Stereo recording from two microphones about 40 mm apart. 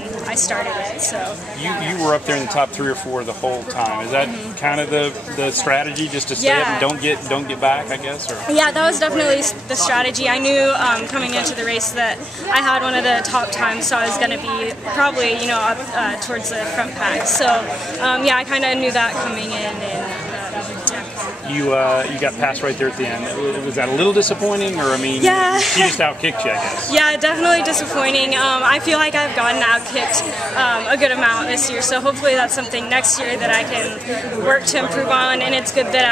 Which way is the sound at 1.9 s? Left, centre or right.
Left.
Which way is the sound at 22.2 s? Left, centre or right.
Left.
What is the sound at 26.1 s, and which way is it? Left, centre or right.
Speech, centre.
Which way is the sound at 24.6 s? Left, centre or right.
Centre.